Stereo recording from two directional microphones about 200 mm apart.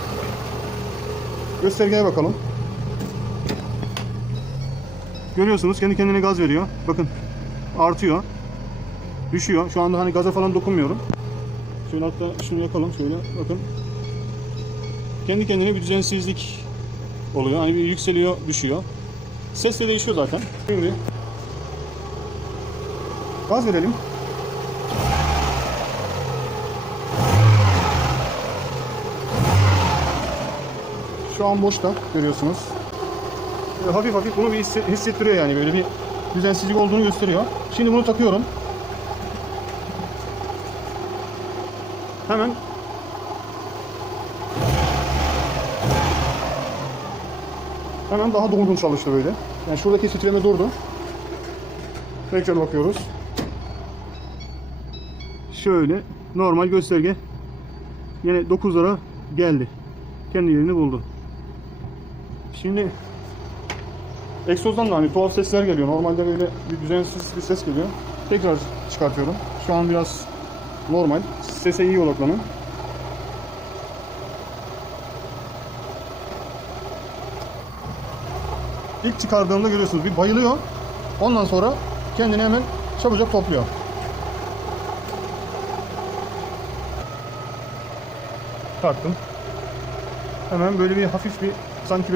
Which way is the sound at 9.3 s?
15° right (ahead or behind).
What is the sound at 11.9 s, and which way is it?
Speech, 30° right (ahead or behind).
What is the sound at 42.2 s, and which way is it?
Vehicle, 10° right (ahead or behind).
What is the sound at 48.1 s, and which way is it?
Speech, 15° right (ahead or behind).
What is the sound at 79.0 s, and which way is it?
Speech, 15° right (ahead or behind).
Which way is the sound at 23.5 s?
15° right (ahead or behind).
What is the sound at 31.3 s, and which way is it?
Speech, 15° right (ahead or behind).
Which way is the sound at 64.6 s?
10° left (ahead or behind).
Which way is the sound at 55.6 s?
20° right (ahead or behind).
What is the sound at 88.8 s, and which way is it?
Speech, 10° right (ahead or behind).